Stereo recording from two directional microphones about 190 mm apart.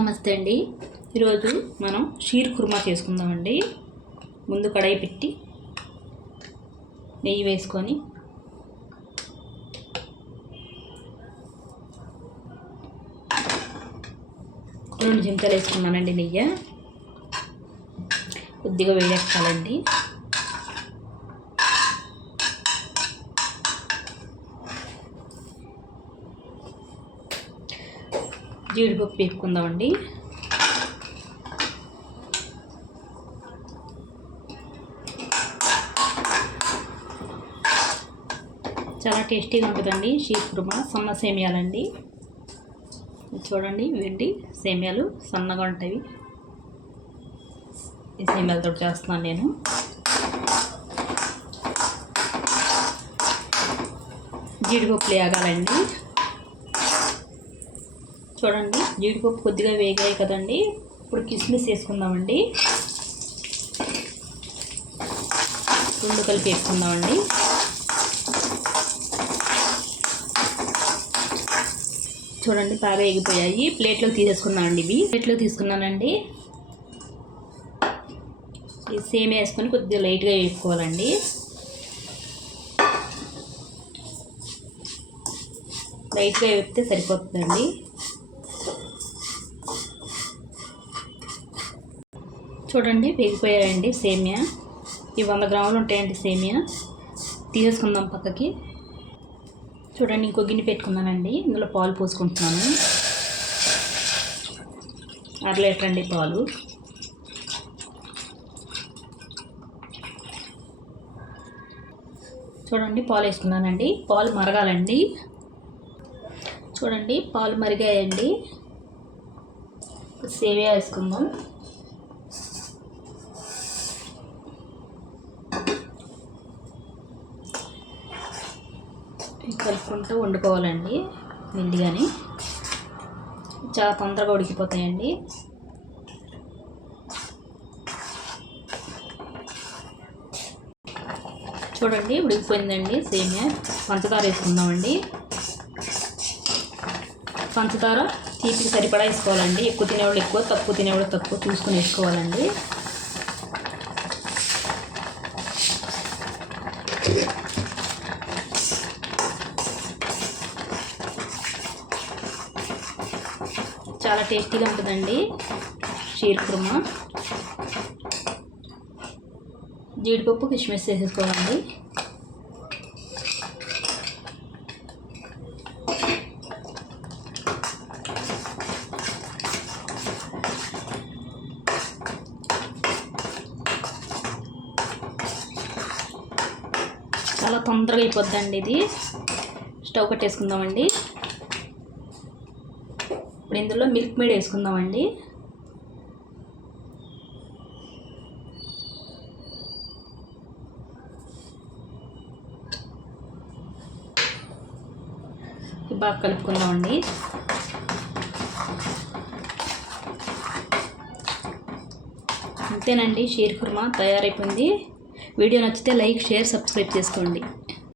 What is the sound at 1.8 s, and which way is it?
A woman's voice, 50° right (ahead or behind).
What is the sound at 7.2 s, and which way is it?
A woman's voice, 30° right (ahead or behind).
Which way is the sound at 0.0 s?
50° right (ahead or behind).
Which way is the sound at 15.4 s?
45° right (ahead or behind).